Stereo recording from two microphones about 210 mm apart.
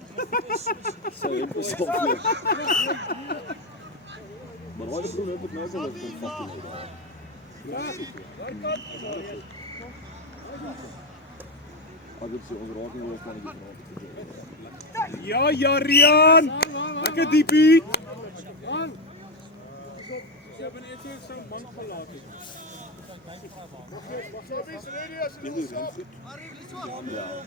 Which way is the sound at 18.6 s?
60° left (ahead or behind).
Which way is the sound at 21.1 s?
50° left (ahead or behind).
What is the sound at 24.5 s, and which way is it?
Speech, 45° left (ahead or behind).